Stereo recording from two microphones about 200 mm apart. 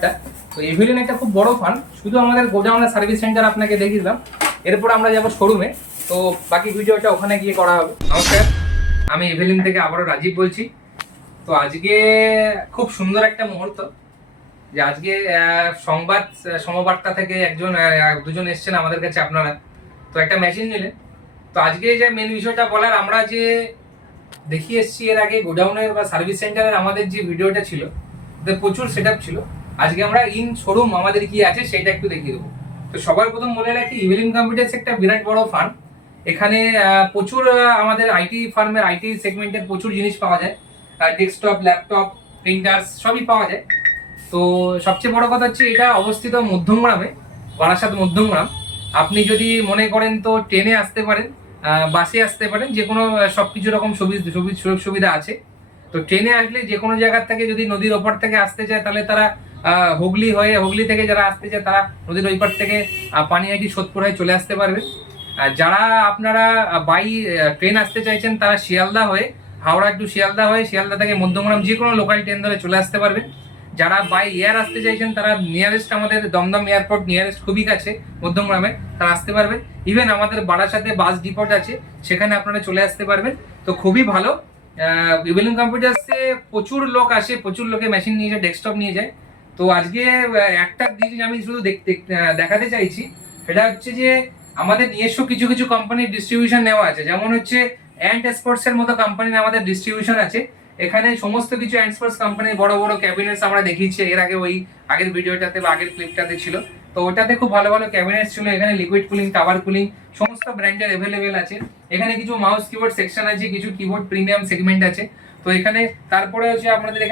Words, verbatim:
তো এভিলিয়ন একটা খুব বড় ফান্ড, শুধু আমাদের গোডাউনের সার্ভিস সেন্টার আপনাকে দেখিয়ে দিলাম। এরপর আমরা যাবো শোরুমে, তো বাকি ভিডিওটা ওখানে গিয়ে করা হবে। নমস্কার, আমি এভিলিয়ন থেকে আবারও রাজীব বলছি। তো আজকে খুব সুন্দর একটা মুহূর্ত, যে আজকে সংবাদ সমবার্তা থেকে একজন দুজন এসছেন আমাদের কাছে, আপনারা তো একটা মেশিন নিলেন। তো আজকে যে মেন বিষয়টা বলার, আমরা যে দেখিয়ে এসছি এর আগে গোডাউনের বা সার্ভিস সেন্টারের আমাদের যে ভিডিওটা ছিল, ওতে প্রচুর সেট আপ ছিল। আজকে আমরা ইন শোরুম আমাদের কি আছে সেটা একটু দেখিয়ে দেবো। তো সবার প্রথম বলে রাখি, এভিলিয়ন কম্পিউটার্স একটা বিরাট বড় ফার্ম। এখানে প্রচুর আমাদের আইটি ফার্মের আইটি সেগমেন্টের প্রচুর জিনিস পাওয়া যায়, ডেস্কটপ, ল্যাপটপ, প্রিন্টার্স সবই পাওয়া যায়। তো সবচেয়ে বড় কথা হচ্ছে এটা অবস্থিত মধ্যমগ্রামে, বারাসাত মধ্যমগ্রাম। আপনি যদি মনে করেন তো ট্রেনে আসতে পারেন, বাসে আসতে পারেন, যে কোনো সব কিছু রকম সুবিধা সুযোগ সুবিধা আছে। তো ট্রেনে আসলে যে কোনো জায়গার থেকে, যদি নদীর ওপর থেকে আসতে চায় তাহলে তারা হুগলি হয়ে, হুগলি থেকে যারা আসতে চায় তারা নদীর ওই পার থেকে পানিহাটি সোদপুর হয়ে চলে আসতে পারবে। যারা আপনারা বাই ট্রেন আসতে চাইছেন তারা শিয়ালদা হয়ে, হাওড়া টু শিয়ালদা হয়ে, শিয়ালদা থেকে মধ্যমগ্রাম যে কোনো লোকাল ট্রেন ধরে চলে আসতে পারবেন। যারা বাই এয়ার আসতে চাইছেন তারা নিয়ারেস্ট আমাদের দমদম এয়ারপোর্ট নিয়ারেস্ট খুবই কাছে মধ্যমগ্রামে, তারা আসতে পারবেন। ইভেন আমাদের বারাসাতে বাস ডিপোট আছে, সেখানে আপনারা চলে আসতে পারবেন। তো খুবই ভালো। এভিলিয়ন কম্পিউটার্সে প্রচুর লোক আসে, প্রচুর লোকে মেশিন নিয়ে যায়, ডেস্কটপ নিয়ে যায়। তো আজকে একটা জিনিস আমি শুধু দেখাতে চাইছি, সেটা হচ্ছে যে আমাদের নিজস্ব কিছু কিছু কোম্পানির ডিস্ট্রিবিউশন নেওয়া আছে। যেমন হচ্ছে অ্যান্ড স্পোর্টস এর মতো কোম্পানির আমাদের ডিস্ট্রিবিউশন আছে। এখানে সমস্ত কিছু অ্যান্ড স্পোর্টস কোম্পানির বড় বড় ক্যাবিনেটস আমরা দেখিয়েছি এর আগে, ওই আগের ভিডিওটাতে বা আগের ক্লিপটাতে ছিল। তো ওটাতে খুব ভালো ভালো ক্যাবিনেটস ছিল। এখানে লিকুইড কুলিং, টাওয়ার কুলিং সমস্ত ব্র্যান্ডের অ্যাভেলেবেল আছে। এখানে কিছু মাউস কিবোর্ড সেকশন আছে, কিছু কিবোর্ড প্রিমিয়াম সেগমেন্ট আছে। তো এখানে তারপরে হচ্ছে আপনাদের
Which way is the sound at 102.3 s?
15° right (ahead or behind).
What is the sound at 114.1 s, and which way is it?
A man's voice, 15° right (ahead or behind).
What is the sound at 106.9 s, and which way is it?
A man's voice, 15° right (ahead or behind).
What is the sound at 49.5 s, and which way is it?
A man's voice, 10° right (ahead or behind).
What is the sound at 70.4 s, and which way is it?
Speech, 10° right (ahead or behind).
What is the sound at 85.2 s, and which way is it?
Speech, 10° right (ahead or behind).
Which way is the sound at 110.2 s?
15° right (ahead or behind).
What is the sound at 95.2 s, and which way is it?
A man's voice, 10° right (ahead or behind).